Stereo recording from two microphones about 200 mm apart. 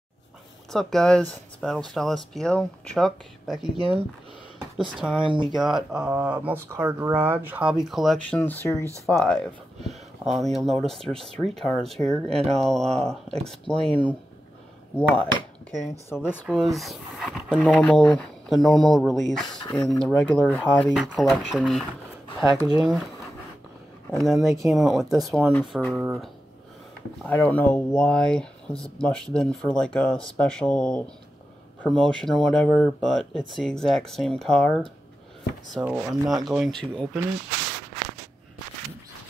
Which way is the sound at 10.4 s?
Centre (ahead or behind).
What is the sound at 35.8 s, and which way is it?
Speech, 10° right (ahead or behind).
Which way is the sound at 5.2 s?
25° right (ahead or behind).